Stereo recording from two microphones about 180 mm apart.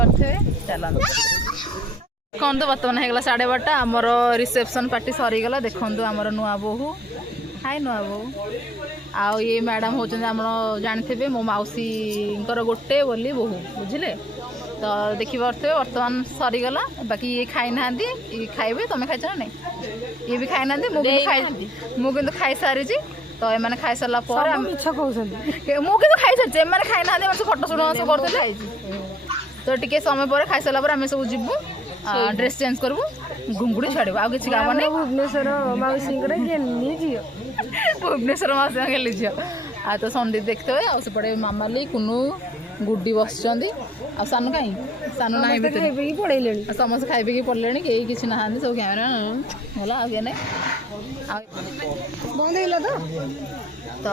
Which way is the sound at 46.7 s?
55° left (ahead or behind).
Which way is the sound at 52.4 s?
60° right (ahead or behind).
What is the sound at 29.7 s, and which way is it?
A woman's voice, centre (ahead or behind).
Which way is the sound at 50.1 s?
10° left (ahead or behind).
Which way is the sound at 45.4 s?
60° left (ahead or behind).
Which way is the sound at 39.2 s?
15° right (ahead or behind).